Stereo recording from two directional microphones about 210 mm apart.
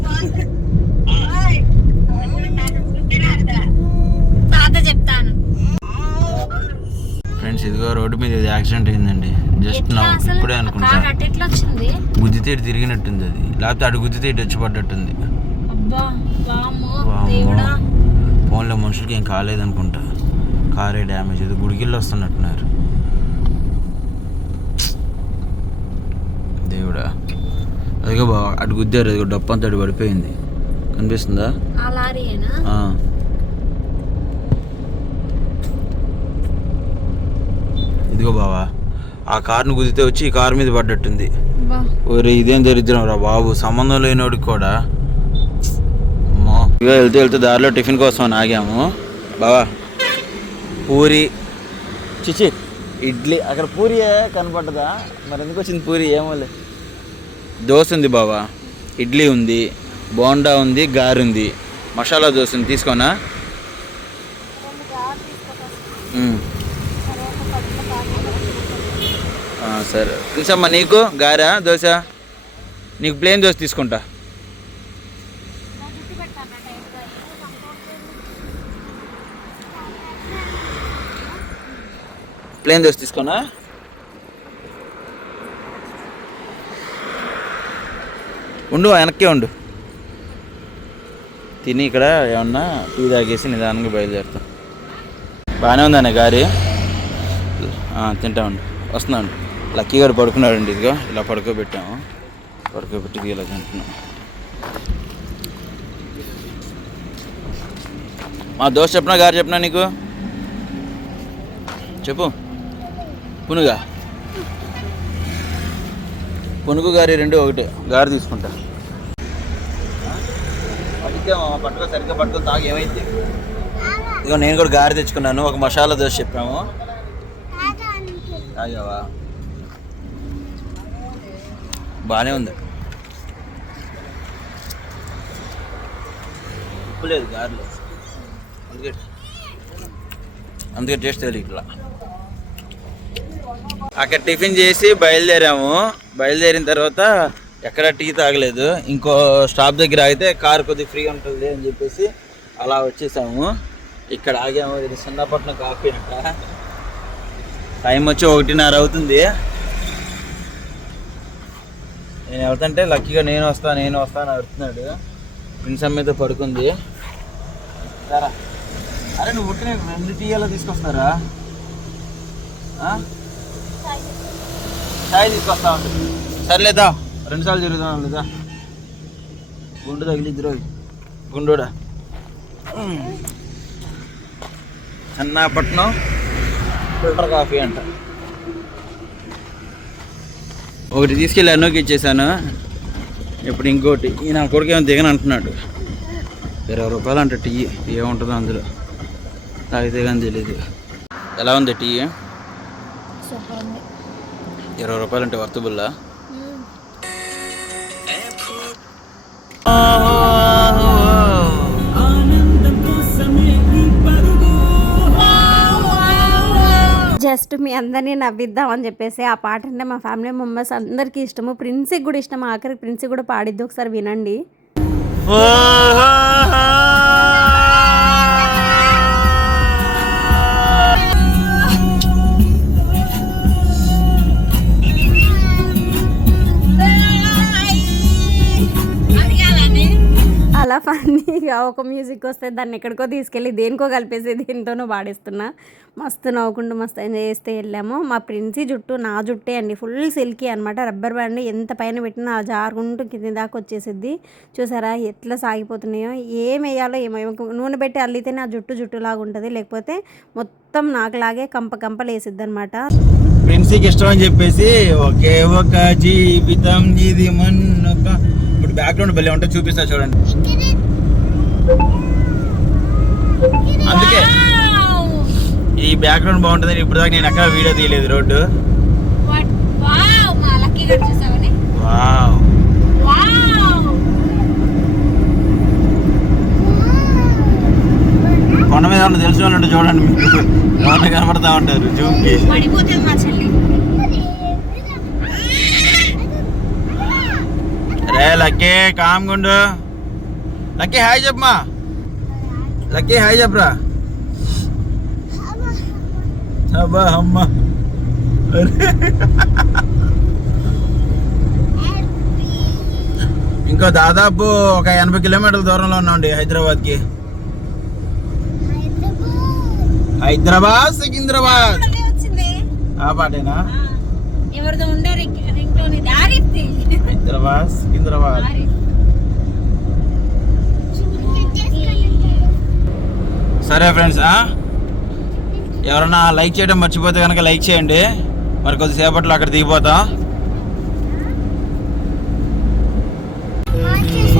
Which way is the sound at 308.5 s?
10° right (ahead or behind).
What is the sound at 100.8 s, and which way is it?
A man's voice, centre (ahead or behind).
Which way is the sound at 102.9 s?
10° left (ahead or behind).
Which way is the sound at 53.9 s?
35° left (ahead or behind).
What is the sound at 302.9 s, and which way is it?
Speech, 10° right (ahead or behind).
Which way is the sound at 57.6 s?
5° left (ahead or behind).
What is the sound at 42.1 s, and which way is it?
Speech, 30° left (ahead or behind).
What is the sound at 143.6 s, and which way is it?
Speech, centre (ahead or behind).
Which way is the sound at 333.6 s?
25° left (ahead or behind).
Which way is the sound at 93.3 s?
10° left (ahead or behind).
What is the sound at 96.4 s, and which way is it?
Vehicle, 45° left (ahead or behind).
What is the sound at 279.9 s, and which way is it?
Vehicle, 45° left (ahead or behind).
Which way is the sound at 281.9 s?
5° left (ahead or behind).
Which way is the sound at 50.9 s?
10° left (ahead or behind).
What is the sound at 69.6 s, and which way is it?
Speech, centre (ahead or behind).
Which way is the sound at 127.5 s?
30° right (ahead or behind).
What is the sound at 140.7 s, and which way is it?
Speech, 10° left (ahead or behind).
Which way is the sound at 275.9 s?
5° left (ahead or behind).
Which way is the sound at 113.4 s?
Centre (ahead or behind).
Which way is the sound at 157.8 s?
10° left (ahead or behind).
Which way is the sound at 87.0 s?
65° left (ahead or behind).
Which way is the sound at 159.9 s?
60° left (ahead or behind).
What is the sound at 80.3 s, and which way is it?
Vehicle, 65° left (ahead or behind).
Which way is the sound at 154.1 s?
10° left (ahead or behind).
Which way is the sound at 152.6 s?
10° left (ahead or behind).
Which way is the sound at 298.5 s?
Centre (ahead or behind).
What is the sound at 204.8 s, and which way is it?
Speech, 5° left (ahead or behind).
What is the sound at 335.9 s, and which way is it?
A man's voice, 30° left (ahead or behind).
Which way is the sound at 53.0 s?
15° left (ahead or behind).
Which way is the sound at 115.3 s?
60° left (ahead or behind).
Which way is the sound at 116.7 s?
30° right (ahead or behind).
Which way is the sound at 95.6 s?
Centre (ahead or behind).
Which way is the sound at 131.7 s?
5° left (ahead or behind).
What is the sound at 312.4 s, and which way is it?
Vehicle, 10° left (ahead or behind).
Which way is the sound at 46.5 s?
5° left (ahead or behind).